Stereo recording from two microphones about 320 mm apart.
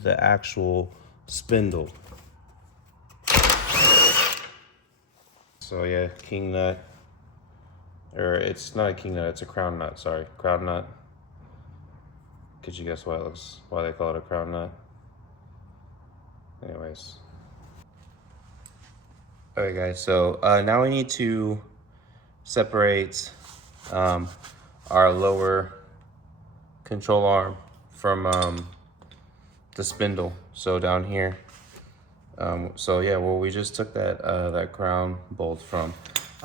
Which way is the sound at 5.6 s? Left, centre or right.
Left.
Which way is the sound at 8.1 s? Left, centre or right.
Centre.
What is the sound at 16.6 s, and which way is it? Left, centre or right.
Speech, centre.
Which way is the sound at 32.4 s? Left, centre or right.
Centre.